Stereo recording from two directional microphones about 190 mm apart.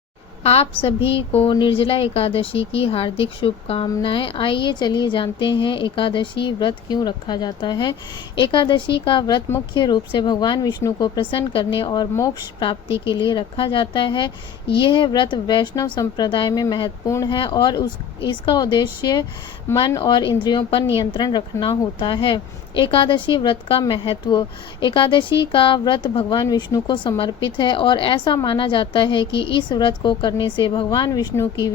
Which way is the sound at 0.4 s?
30° left (ahead or behind).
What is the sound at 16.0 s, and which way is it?
Speech, 20° left (ahead or behind).